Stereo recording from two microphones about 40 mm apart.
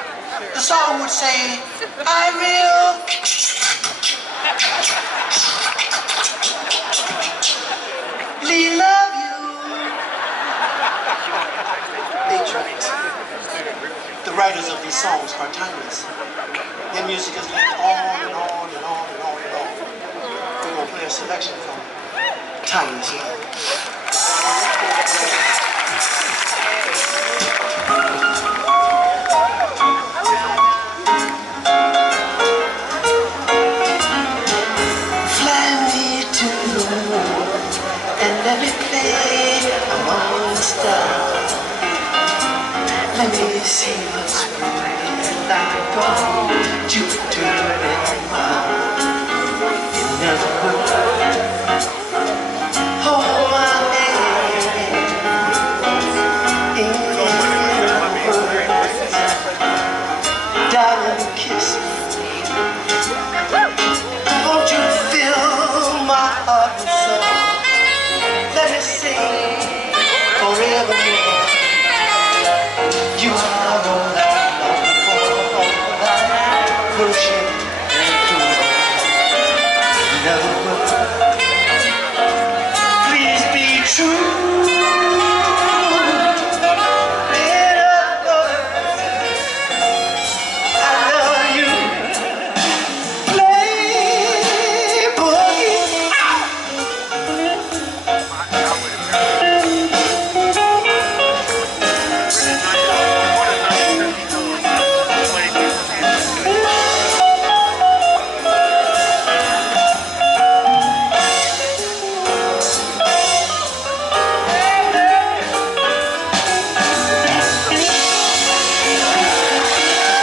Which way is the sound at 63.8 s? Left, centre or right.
Centre.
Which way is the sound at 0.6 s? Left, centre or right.
Centre.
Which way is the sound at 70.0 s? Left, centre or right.
Centre.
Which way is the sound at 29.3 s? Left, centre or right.
Centre.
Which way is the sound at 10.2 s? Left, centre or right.
Left.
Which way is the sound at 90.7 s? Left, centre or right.
Centre.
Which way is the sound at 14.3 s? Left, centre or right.
Centre.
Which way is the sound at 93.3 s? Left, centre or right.
Centre.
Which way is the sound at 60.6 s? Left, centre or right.
Centre.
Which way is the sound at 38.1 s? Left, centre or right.
Centre.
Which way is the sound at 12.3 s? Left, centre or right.
Centre.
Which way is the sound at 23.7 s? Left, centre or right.
Centre.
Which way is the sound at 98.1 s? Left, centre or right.
Centre.